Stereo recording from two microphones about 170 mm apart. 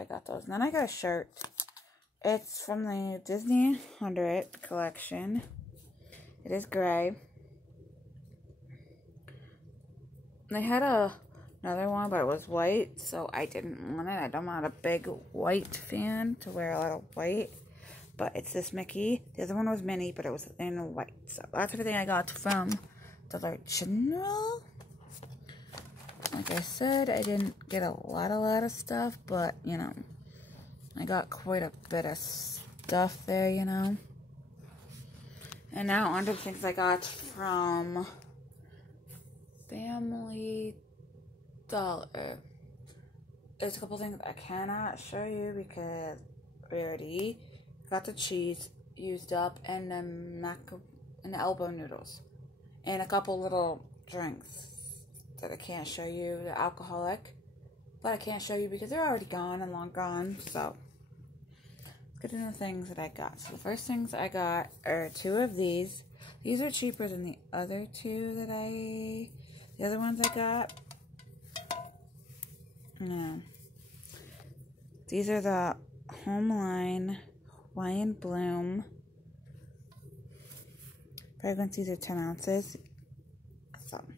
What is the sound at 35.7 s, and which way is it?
Speech, 5° left (ahead or behind).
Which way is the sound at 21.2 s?
10° left (ahead or behind).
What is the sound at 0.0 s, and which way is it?
A woman's voice, 15° left (ahead or behind).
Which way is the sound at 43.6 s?
30° left (ahead or behind).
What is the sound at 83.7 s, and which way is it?
Clink, 25° left (ahead or behind).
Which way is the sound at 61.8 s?
25° left (ahead or behind).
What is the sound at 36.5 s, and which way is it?
Speech, 15° left (ahead or behind).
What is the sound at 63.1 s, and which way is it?
Speech, 25° left (ahead or behind).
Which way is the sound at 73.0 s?
30° left (ahead or behind).